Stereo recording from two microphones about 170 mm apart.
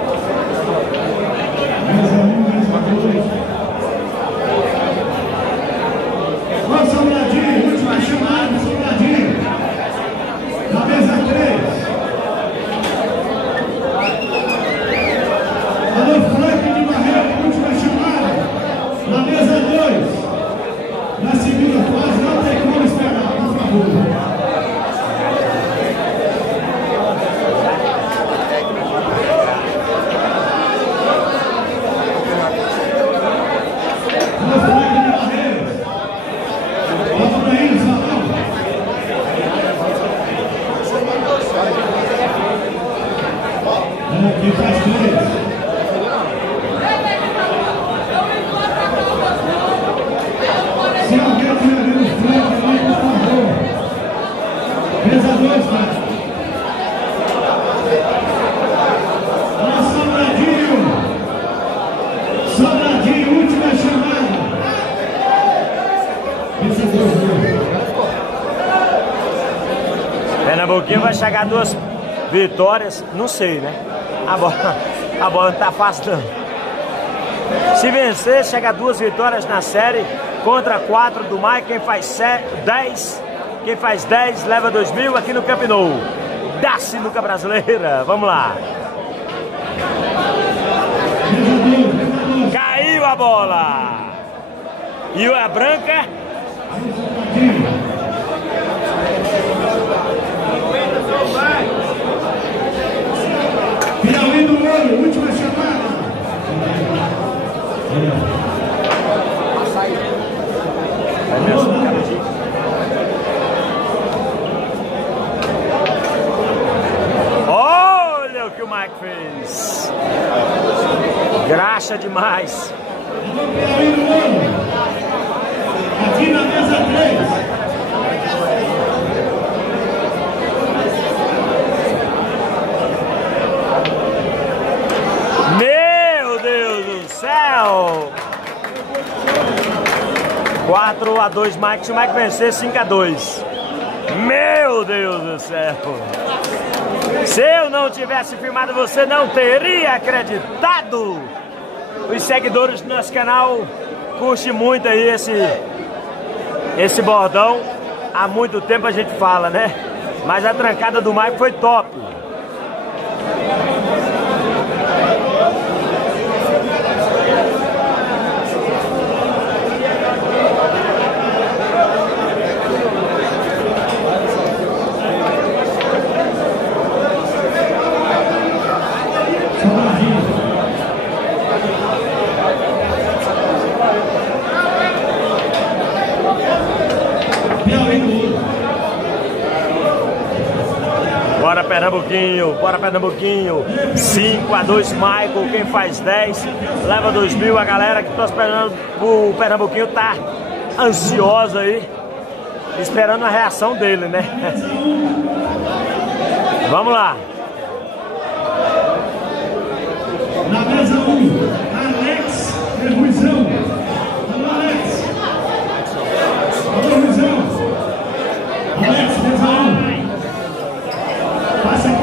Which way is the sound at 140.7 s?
20° left (ahead or behind).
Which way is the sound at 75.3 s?
15° left (ahead or behind).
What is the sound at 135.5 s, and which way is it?
Music, 15° left (ahead or behind).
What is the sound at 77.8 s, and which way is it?
A man's voice, 15° left (ahead or behind).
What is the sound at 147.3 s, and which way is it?
Speech, 15° left (ahead or behind).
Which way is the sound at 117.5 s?
20° left (ahead or behind).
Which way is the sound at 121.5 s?
15° left (ahead or behind).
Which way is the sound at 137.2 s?
15° left (ahead or behind).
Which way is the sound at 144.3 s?
15° left (ahead or behind).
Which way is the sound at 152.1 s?
10° left (ahead or behind).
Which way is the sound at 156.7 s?
10° left (ahead or behind).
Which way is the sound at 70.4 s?
15° left (ahead or behind).